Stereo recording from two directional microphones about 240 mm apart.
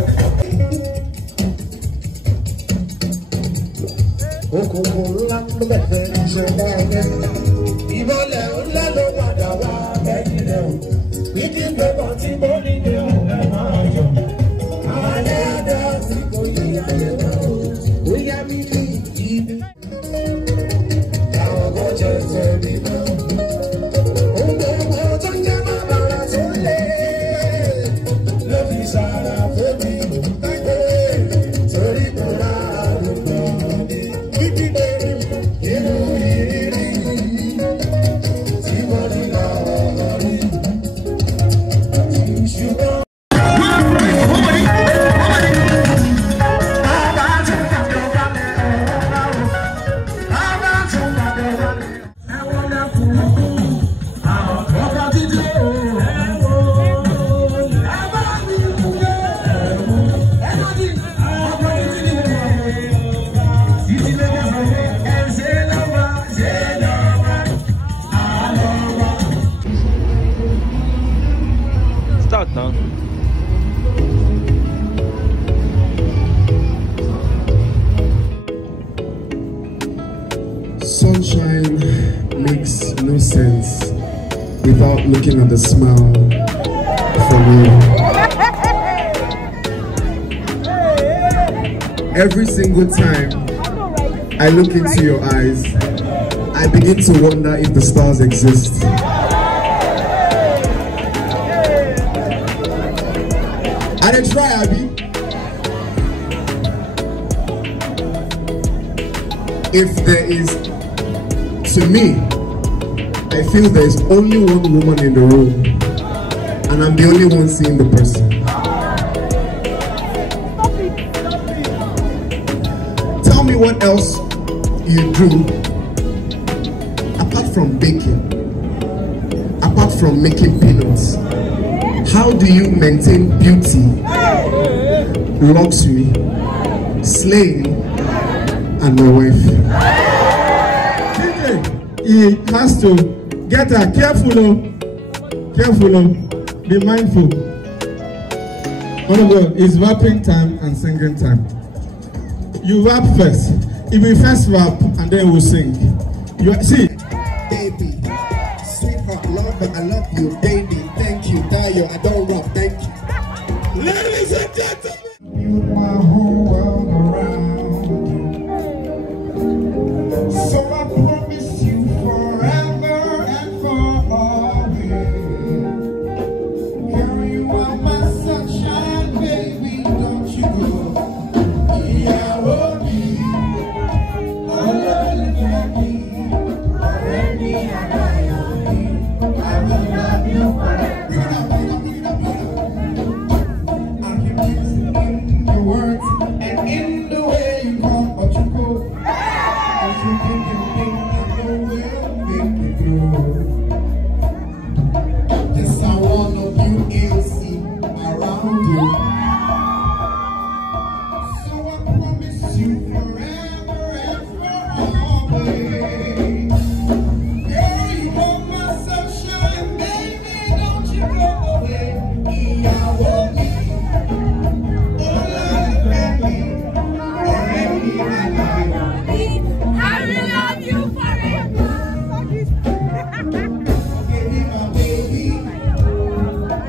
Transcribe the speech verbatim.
Òkùnkùn ńlá ló bẹ̀rẹ̀ ìṣẹ̀dá ẹ̀yẹ. Ìmọ̀lẹ̀ ńlá ló padà wá ẹ̀yìn rẹ̀ o. Ìdí gbẹ̀gbọ̀ tí mo ní ní òun ẹ̀ máa yọ̀. Alẹ́ àdá tí kò yí ayé náà o. Ó yá mi ní ìdí. Àwọn kan jẹ́ tẹ̀lé náà. Òun gbogbo tó ń jẹ́ bàbàrà tó lé. Ló fi sára fún mi. Torí kò rà àrùn ní ìdílé inú ìrírí tí mo ní lọ́wọ́ rí. Ṣùgbọ́n. Não. Sunshine makes no sense without looking at the smile from you. Every single time I look into your eyes, I begin to wonder if the stars exist. I didn't try, Abby. If there is, to me, I feel there is only one woman in the room, and I'm the only one seeing the person. Tell me what else you do apart from baking, apart from making peanuts. How do you maintain beauty, luxury, slaying, and my wife? D J, he has to get her careful, oh, careful, oh, be mindful. Honorable, it's rapping time and singing time. You rap first. If we first rap and then we'll sing. You see, baby, sweetheart, lover, I love you, baby. Thank you, Dio, I don't rap, thank you. Ladies and gentlemen, you put my whole world around you. So I promise you forever and for always. Girl, you are my sunshine, baby, don't you go. Yeah, I love you. I love you, baby. Already I love you. I will love you forever.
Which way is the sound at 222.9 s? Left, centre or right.
Left.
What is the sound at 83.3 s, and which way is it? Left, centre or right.
Music, centre.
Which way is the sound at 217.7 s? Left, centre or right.
Left.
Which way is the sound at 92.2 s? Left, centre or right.
Centre.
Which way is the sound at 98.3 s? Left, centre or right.
Centre.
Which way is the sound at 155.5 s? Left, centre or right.
Centre.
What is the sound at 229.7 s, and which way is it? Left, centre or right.
Music, centre.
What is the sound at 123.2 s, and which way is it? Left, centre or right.
Music, centre.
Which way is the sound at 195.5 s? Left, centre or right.
Left.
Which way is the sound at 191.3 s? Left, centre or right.
Left.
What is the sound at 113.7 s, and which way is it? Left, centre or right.
Speech, centre.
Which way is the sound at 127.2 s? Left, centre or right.
Centre.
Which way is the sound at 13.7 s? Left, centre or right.
Right.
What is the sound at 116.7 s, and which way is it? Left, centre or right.
Speech, centre.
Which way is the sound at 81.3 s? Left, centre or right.
Centre.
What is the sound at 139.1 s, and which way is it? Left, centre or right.
Speech, centre.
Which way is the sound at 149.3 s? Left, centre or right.
Centre.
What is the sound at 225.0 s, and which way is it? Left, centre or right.
Music, left.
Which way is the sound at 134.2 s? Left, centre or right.
Right.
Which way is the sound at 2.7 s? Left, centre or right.
Right.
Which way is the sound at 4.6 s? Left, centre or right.
Right.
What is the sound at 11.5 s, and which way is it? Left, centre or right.
Music, centre.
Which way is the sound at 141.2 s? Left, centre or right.
Centre.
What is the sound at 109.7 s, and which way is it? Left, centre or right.
Speech, centre.